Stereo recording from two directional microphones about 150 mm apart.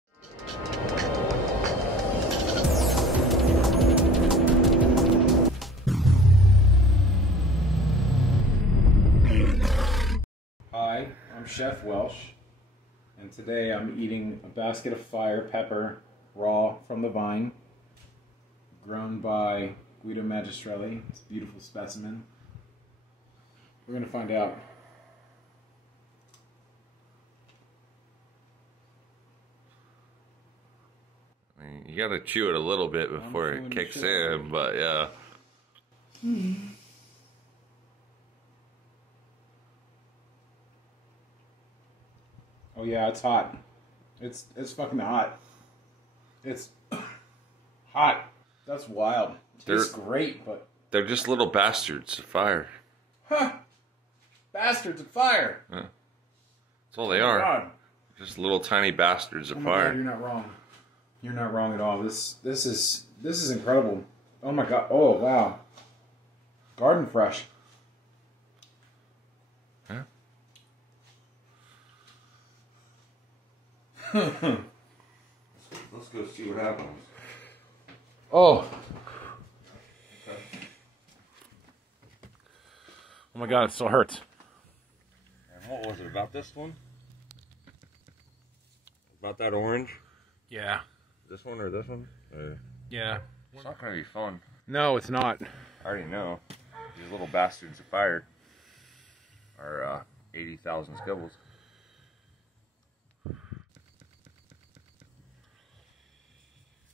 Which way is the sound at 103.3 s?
5° right (ahead or behind).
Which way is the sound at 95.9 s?
15° left (ahead or behind).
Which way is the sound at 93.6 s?
30° left (ahead or behind).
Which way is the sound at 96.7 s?
Centre (ahead or behind).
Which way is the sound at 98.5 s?
Centre (ahead or behind).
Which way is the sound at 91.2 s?
90° left.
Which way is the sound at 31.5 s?
10° right (ahead or behind).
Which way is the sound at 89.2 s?
85° left.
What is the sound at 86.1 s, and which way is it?
Speech, 55° left (ahead or behind).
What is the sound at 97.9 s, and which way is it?
Speech, 10° left (ahead or behind).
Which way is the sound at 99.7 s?
20° left (ahead or behind).